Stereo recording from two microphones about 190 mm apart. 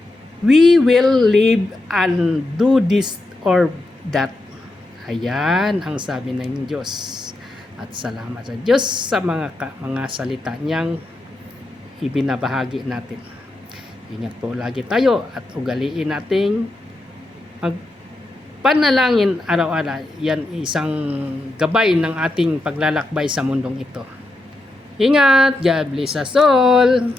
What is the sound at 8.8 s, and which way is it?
A woman's voice, 25° right (ahead or behind).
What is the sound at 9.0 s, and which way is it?
Speech, 5° right (ahead or behind).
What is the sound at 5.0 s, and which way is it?
Speech, centre (ahead or behind).